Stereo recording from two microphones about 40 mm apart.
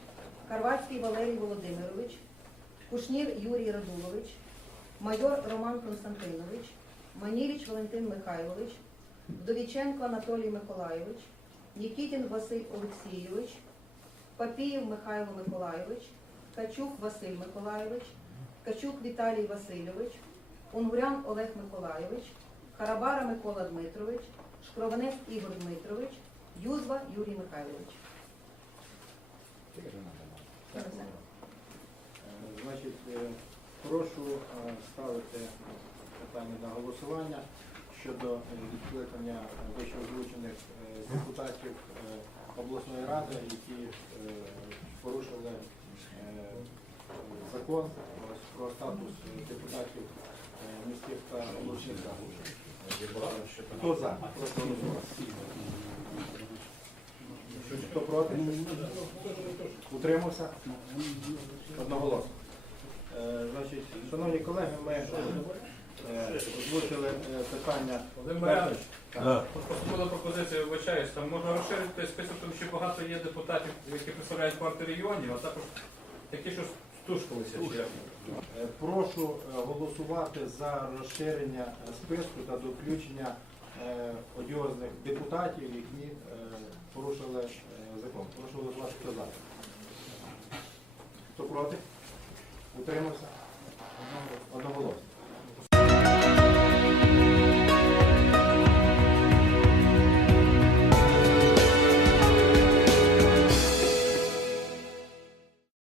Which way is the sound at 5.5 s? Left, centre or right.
Centre.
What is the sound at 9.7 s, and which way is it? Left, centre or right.
Speech, centre.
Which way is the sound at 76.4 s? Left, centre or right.
Left.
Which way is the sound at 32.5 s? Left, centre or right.
Centre.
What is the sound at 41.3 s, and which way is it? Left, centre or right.
Speech, centre.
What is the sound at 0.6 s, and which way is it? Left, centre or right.
Speech, centre.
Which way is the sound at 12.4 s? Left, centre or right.
Centre.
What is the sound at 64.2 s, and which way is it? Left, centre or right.
Speech, centre.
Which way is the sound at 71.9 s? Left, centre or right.
Left.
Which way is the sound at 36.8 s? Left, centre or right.
Centre.